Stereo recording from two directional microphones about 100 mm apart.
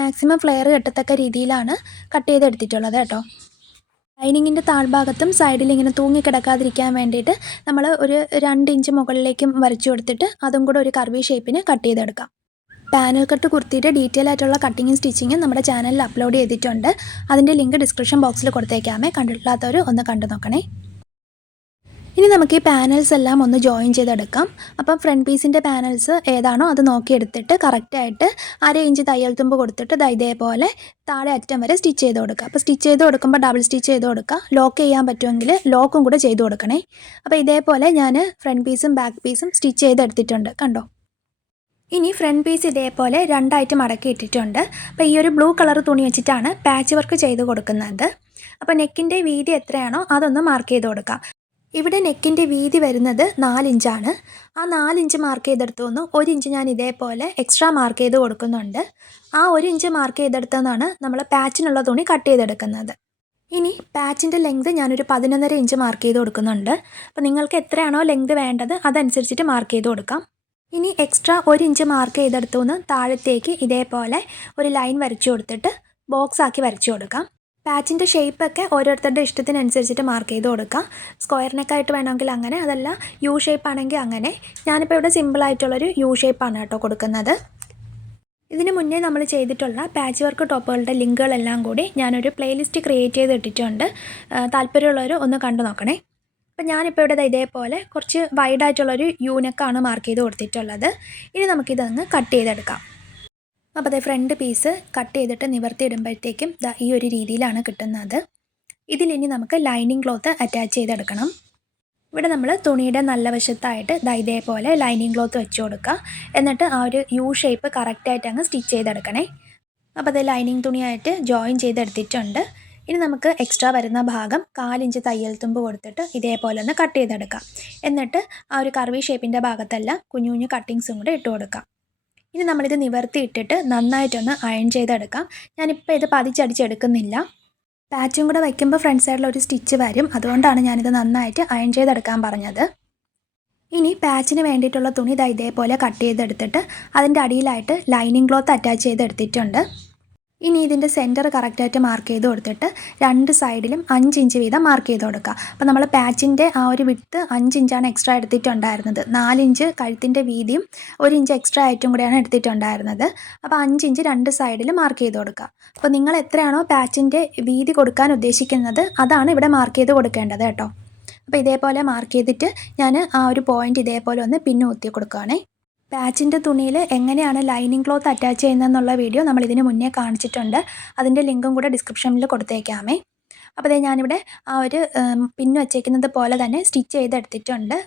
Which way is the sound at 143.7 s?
30° left (ahead or behind).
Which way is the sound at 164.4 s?
35° left (ahead or behind).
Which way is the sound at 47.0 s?
25° left (ahead or behind).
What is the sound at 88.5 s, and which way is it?
Speech, 25° left (ahead or behind).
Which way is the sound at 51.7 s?
35° left (ahead or behind).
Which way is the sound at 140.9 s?
35° left (ahead or behind).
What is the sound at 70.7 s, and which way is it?
Speech, 30° left (ahead or behind).